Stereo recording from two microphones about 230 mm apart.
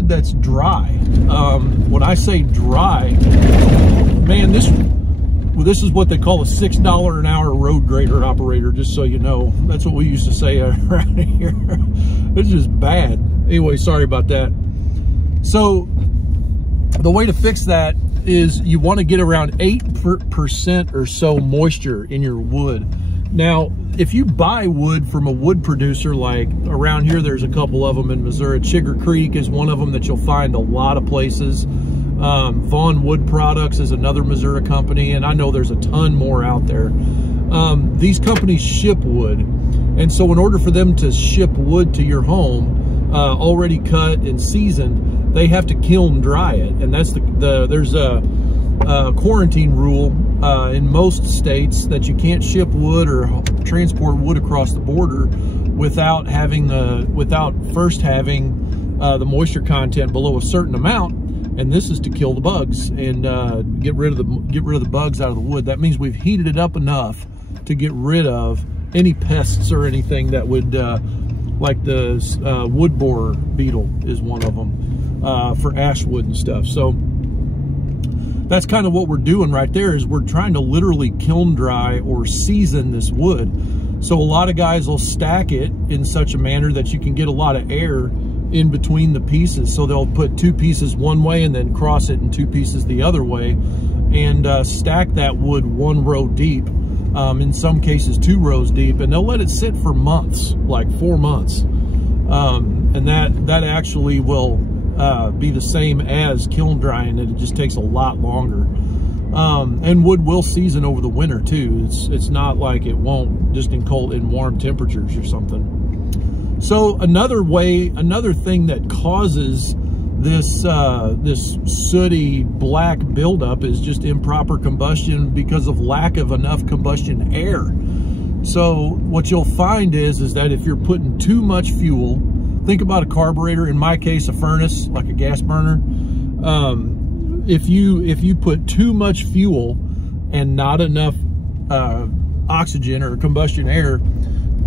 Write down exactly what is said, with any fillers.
that's dry. Um, when I say dry, man, this well, this is what they call a six dollar an hour road grader operator, just so you know. That's what we used to say around here. It's just bad. Anyway, sorry about that. So the way to fix that is you want to get around eight percent or so moisture in your wood. Now, if you buy wood from a wood producer, like around here, there's a couple of them in Missouri. Chigger Creek is one of them that you'll find a lot of places. Um, Vaughn Wood Products is another Missouri company, and I know there's a ton more out there. Um, these companies ship wood, and so in order for them to ship wood to your home, uh, already cut and seasoned, they have to kiln dry it, and that's the, the there's a, a quarantine rule uh, in most states that you can't ship wood or transport wood across the border without having the without first having uh, the moisture content below a certain amount. And this is to kill the bugs and uh, get rid of the get rid of the bugs out of the wood. That means we've heated it up enough to get rid of any pests or anything that would, uh, like the uh, wood borer beetle is one of them uh, for ash wood and stuff. So that's kind of what we're doing right there, is we're trying to literally kiln dry or season this wood. So a lot of guys will stack it in such a manner that you can get a lot of air in between the pieces. So they'll put two pieces one way and then cross it in two pieces the other way, and uh, stack that wood one row deep, um, in some cases two rows deep, and they'll let it sit for months, like four months. Um, and that, that actually will uh, be the same as kiln drying, and it just takes a lot longer. Um, and wood will season over the winter too. It's, it's not like it won't just in cold, in warm temperatures or something. So another way, another thing that causes this uh, this sooty black buildup is just improper combustion because of lack of enough combustion air. So what you'll find is, is that if you're putting too much fuel, think about a carburetor, in my case a furnace, like a gas burner. Um, if you if you put too much fuel and not enough uh, oxygen or combustion air,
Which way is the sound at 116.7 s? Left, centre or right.
Centre.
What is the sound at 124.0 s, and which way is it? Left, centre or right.
Speech, centre.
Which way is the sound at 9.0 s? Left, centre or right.
Centre.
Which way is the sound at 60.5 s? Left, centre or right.
Centre.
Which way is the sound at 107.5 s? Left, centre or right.
Centre.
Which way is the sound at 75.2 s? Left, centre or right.
Centre.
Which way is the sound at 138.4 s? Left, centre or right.
Centre.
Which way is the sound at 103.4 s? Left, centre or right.
Centre.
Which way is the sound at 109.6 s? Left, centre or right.
Centre.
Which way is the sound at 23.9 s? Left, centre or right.
Centre.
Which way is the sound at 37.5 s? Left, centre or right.
Centre.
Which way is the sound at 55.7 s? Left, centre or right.
Centre.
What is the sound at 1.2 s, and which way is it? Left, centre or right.
Speech, centre.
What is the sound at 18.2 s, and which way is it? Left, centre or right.
Speech, centre.